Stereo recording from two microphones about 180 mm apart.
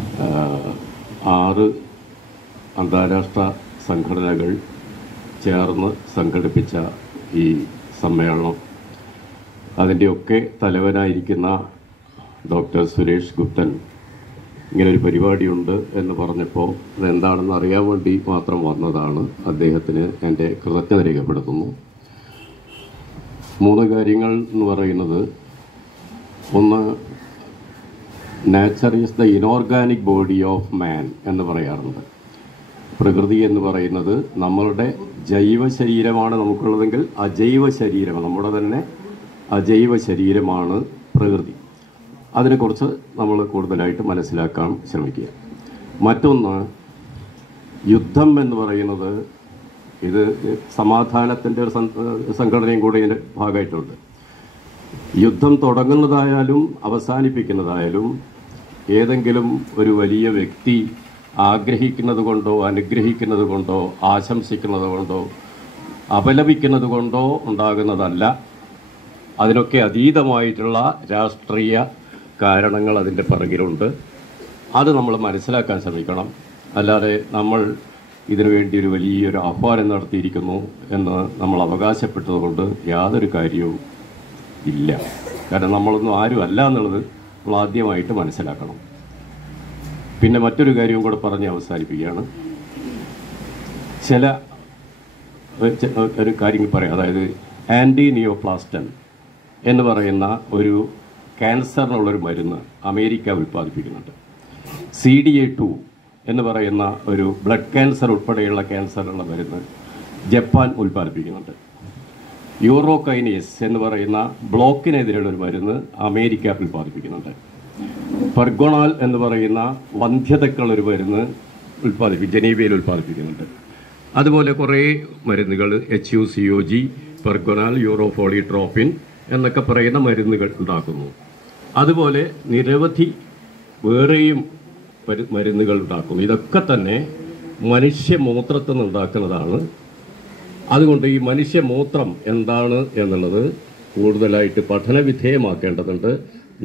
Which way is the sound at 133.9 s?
35° right (ahead or behind).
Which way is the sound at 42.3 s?
20° right (ahead or behind).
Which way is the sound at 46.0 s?
20° right (ahead or behind).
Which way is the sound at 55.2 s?
20° right (ahead or behind).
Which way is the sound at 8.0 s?
30° right (ahead or behind).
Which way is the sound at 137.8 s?
45° right (ahead or behind).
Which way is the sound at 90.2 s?
30° right (ahead or behind).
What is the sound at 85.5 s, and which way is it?
Speech, 30° right (ahead or behind).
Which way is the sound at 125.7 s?
70° right (ahead or behind).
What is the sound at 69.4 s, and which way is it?
Speech, 30° right (ahead or behind).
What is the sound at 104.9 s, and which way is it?
Speech, 30° right (ahead or behind).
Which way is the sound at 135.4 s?
35° right (ahead or behind).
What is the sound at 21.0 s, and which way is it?
Speech, 25° right (ahead or behind).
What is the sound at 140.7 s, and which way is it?
Speech, 50° right (ahead or behind).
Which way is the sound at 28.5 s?
30° right (ahead or behind).